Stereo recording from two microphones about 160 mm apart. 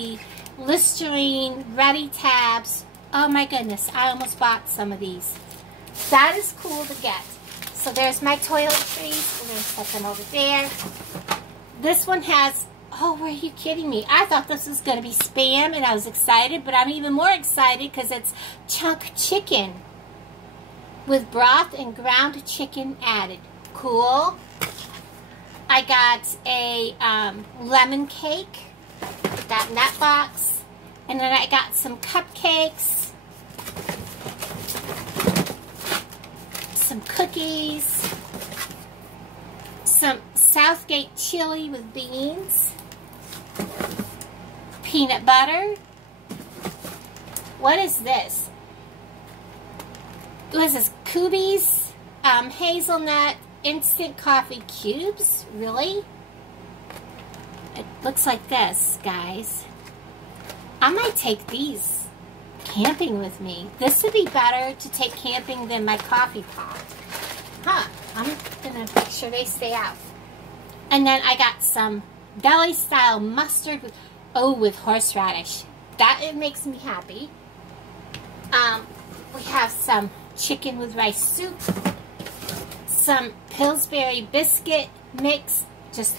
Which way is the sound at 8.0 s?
15° left (ahead or behind).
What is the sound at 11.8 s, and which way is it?
A woman's voice, 30° left (ahead or behind).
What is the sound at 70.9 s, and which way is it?
A woman's voice, 35° left (ahead or behind).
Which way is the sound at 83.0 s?
35° left (ahead or behind).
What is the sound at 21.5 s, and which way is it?
A woman's voice, 30° left (ahead or behind).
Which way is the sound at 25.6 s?
30° left (ahead or behind).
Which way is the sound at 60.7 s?
40° left (ahead or behind).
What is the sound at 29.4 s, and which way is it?
Speech, 15° left (ahead or behind).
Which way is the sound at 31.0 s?
35° left (ahead or behind).